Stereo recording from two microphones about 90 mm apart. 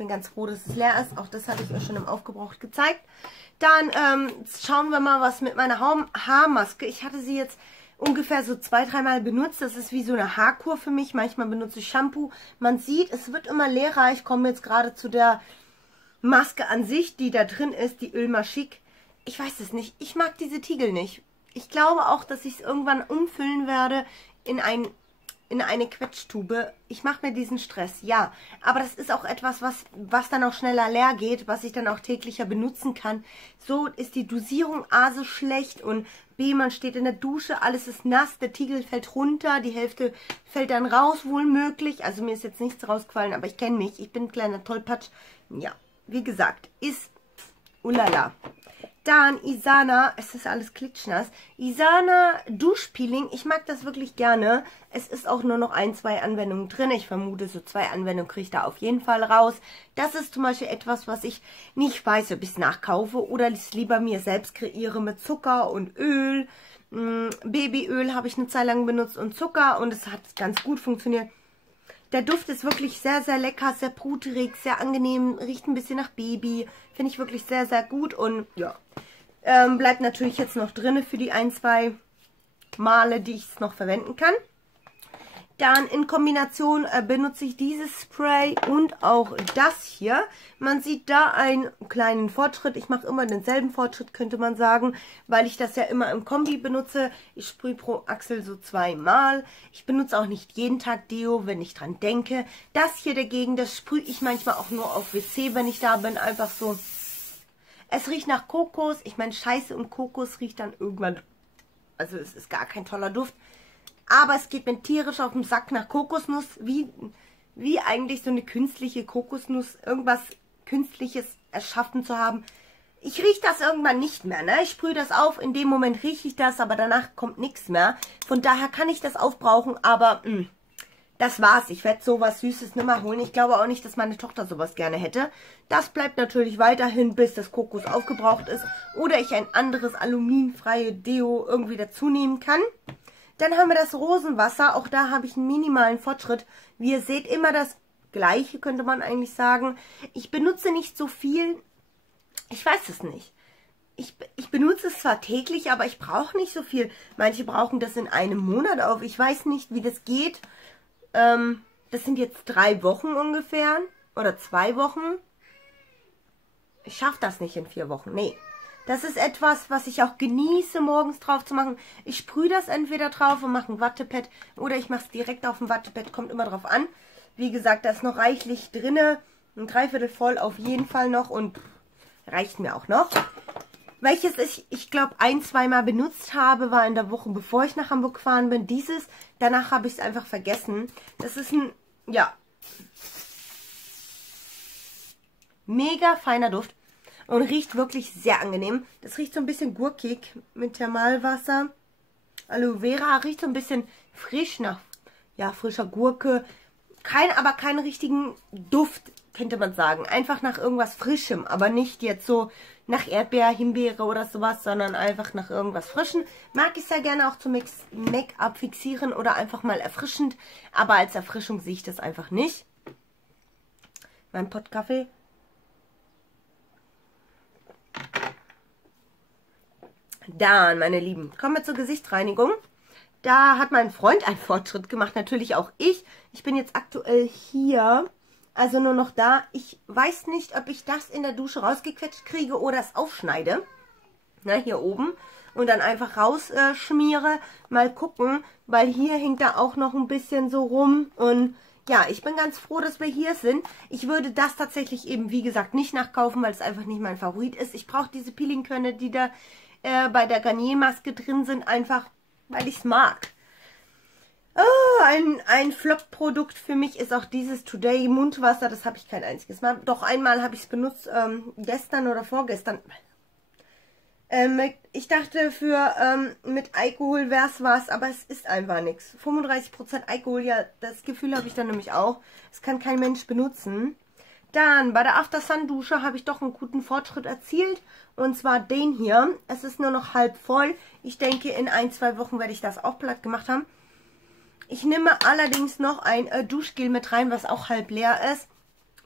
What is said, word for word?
bin ganz froh, dass es leer ist. Auch das hatte ich euch schon im Aufgebraucht gezeigt. Dann ähm, schauen wir mal, was mit meiner ha Haarmaske. Ich hatte sie jetzt ungefähr so zwei, dreimal benutzt. Das ist wie so eine Haarkur für mich. Manchmal benutze ich Shampoo. Man sieht, es wird immer leerer. Ich komme jetzt gerade zu der Maske an sich, die da drin ist, die Ölmaschik. Ich weiß es nicht. Ich mag diese Tiegel nicht. Ich glaube auch, dass ich es irgendwann umfüllen werde in ein... in eine Quetschtube. Ich mache mir diesen Stress, ja. Aber das ist auch etwas, was, was dann auch schneller leer geht, was ich dann auch täglicher benutzen kann. So ist die Dosierung A so schlecht und B, man steht in der Dusche, alles ist nass, der Tiegel fällt runter, die Hälfte fällt dann raus, wohl möglich. Also mir ist jetzt nichts rausgefallen, aber ich kenne mich. Ich bin ein kleiner Tollpatsch. Ja, wie gesagt, ist ulala. Dann Isana, es ist alles klitschnass. Isana Duschpeeling, ich mag das wirklich gerne. Es ist auch nur noch ein, zwei Anwendungen drin. Ich vermute, so zwei Anwendungen kriege ich da auf jeden Fall raus. Das ist zum Beispiel etwas, was ich nicht weiß, ob ich es nachkaufe oder es lieber mir selbst kreiere mit Zucker und Öl. Babyöl habe ich eine Zeit lang benutzt und Zucker und es hat ganz gut funktioniert. Der Duft ist wirklich sehr, sehr lecker, sehr puterig, sehr angenehm, riecht ein bisschen nach Baby. Finde ich wirklich sehr, sehr gut und ja, ähm, bleibt natürlich jetzt noch drin für die ein, zwei Male, die ich es noch verwenden kann. Dann in Kombination äh, benutze ich dieses Spray und auch das hier. Man sieht da einen kleinen Fortschritt. Ich mache immer denselben Fortschritt, könnte man sagen, weil ich das ja immer im Kombi benutze. Ich sprühe pro Achsel so zweimal. Ich benutze auch nicht jeden Tag Deo, wenn ich dran denke. Das hier dagegen, das sprühe ich manchmal auch nur auf W C, wenn ich da bin. Einfach so. Es riecht nach Kokos. Ich meine, Scheiße und Kokos riecht dann irgendwann. Also es ist gar kein toller Duft. Aber es geht mir tierisch auf den Sack nach Kokosnuss, wie, wie eigentlich so eine künstliche Kokosnuss, irgendwas Künstliches erschaffen zu haben. Ich rieche das irgendwann nicht mehr, ne? Ich sprühe das auf, in dem Moment rieche ich das, aber danach kommt nichts mehr. Von daher kann ich das aufbrauchen, aber mh, das war's. Ich werde sowas Süßes nicht mehr holen. Ich glaube auch nicht, dass meine Tochter sowas gerne hätte. Das bleibt natürlich weiterhin, bis das Kokos aufgebraucht ist oder ich ein anderes aluminfreie Deo irgendwie dazu nehmen kann. Dann haben wir das Rosenwasser. Auch da habe ich einen minimalen Fortschritt. Wie ihr seht, immer das Gleiche, könnte man eigentlich sagen. Ich benutze nicht so viel. Ich weiß es nicht. Ich, ich benutze es zwar täglich, aber ich brauche nicht so viel. Manche brauchen das in einem Monat auf. Ich weiß nicht, wie das geht. Ähm, das sind jetzt drei Wochen ungefähr. Oder zwei Wochen. Ich schaffe das nicht in vier Wochen. Nee. Das ist etwas, was ich auch genieße, morgens drauf zu machen. Ich sprühe das entweder drauf und mache ein Wattepad oder ich mache es direkt auf dem Wattepad, kommt immer drauf an. Wie gesagt, da ist noch reichlich drin, ein Dreiviertel voll auf jeden Fall noch und reicht mir auch noch. Welches ich, ich glaube, ein-, zweimal benutzt habe, war in der Woche, bevor ich nach Hamburg gefahren bin. Dieses, danach habe ich es einfach vergessen. Das ist ein, ja, mega feiner Duft. Und riecht wirklich sehr angenehm. Das riecht so ein bisschen gurkig mit Thermalwasser. Aloe Vera riecht so ein bisschen frisch nach ja, frischer Gurke. Kein, aber keinen richtigen Duft, könnte man sagen. Einfach nach irgendwas Frischem. Aber nicht jetzt so nach Erdbeer, Himbeere oder sowas, sondern einfach nach irgendwas Frischem. Mag ich sehr gerne auch zum Make-up fixieren oder einfach mal erfrischend. Aber als Erfrischung sehe ich das einfach nicht. Mein Pottkaffee. Dann, meine Lieben, kommen wir zur Gesichtsreinigung. Da hat mein Freund einen Fortschritt gemacht, natürlich auch ich. Ich bin jetzt aktuell hier, also nur noch da. Ich weiß nicht, ob ich das in der Dusche rausgequetscht kriege oder es aufschneide. Na, hier oben. Und dann einfach rausschmiere. Äh, Mal gucken, weil hier hängt da auch noch ein bisschen so rum. Und ja, ich bin ganz froh, dass wir hier sind. Ich würde das tatsächlich eben, wie gesagt, nicht nachkaufen, weil es einfach nicht mein Favorit ist. Ich brauche diese Peelingkörner, die da äh, bei der Garnier-Maske drin sind, einfach weil ich es mag. Oh, ein, ein Flop-Produkt für mich ist auch dieses Today Mundwasser. Das habe ich kein einziges Mal. Doch einmal habe ich es benutzt, ähm, gestern oder vorgestern. Ähm, ich dachte, für ähm, mit Alkohol wäre es was, aber es ist einfach nichts. fünfunddreißig Prozent Alkohol, ja, das Gefühl habe ich dann nämlich auch. Es kann kein Mensch benutzen. Dann, bei der After Sun Dusche habe ich doch einen guten Fortschritt erzielt. Und zwar den hier. Es ist nur noch halb voll. Ich denke, in ein, zwei Wochen werde ich das auch platt gemacht haben. Ich nehme allerdings noch ein äh, Duschgel mit rein, was auch halb leer ist.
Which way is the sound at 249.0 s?
35° right (ahead or behind).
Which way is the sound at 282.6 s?
40° right (ahead or behind).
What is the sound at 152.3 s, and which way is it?
Speech, 20° right (ahead or behind).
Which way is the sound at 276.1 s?
30° right (ahead or behind).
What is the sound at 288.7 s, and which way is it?
Speech, 35° right (ahead or behind).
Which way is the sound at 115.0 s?
20° right (ahead or behind).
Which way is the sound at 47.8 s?
25° right (ahead or behind).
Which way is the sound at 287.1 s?
25° right (ahead or behind).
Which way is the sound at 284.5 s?
20° right (ahead or behind).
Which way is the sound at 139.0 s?
5° right (ahead or behind).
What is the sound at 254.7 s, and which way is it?
Speech, 10° right (ahead or behind).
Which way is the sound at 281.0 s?
20° right (ahead or behind).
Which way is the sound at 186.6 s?
40° right (ahead or behind).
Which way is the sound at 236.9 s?
45° right (ahead or behind).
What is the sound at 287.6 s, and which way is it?
Speech, 50° right (ahead or behind).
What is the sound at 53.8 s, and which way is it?
Speech, 20° right (ahead or behind).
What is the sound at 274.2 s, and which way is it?
Speech, 30° right (ahead or behind).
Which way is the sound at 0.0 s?
40° right (ahead or behind).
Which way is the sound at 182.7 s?
35° right (ahead or behind).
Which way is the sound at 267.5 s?
35° right (ahead or behind).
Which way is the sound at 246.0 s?
30° right (ahead or behind).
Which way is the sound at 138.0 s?
25° right (ahead or behind).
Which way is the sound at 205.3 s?
30° right (ahead or behind).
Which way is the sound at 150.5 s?
20° right (ahead or behind).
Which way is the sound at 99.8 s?
Centre (ahead or behind).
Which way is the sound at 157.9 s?
30° right (ahead or behind).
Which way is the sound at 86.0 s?
30° right (ahead or behind).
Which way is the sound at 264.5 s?
30° right (ahead or behind).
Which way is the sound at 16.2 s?
10° right (ahead or behind).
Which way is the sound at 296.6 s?
10° right (ahead or behind).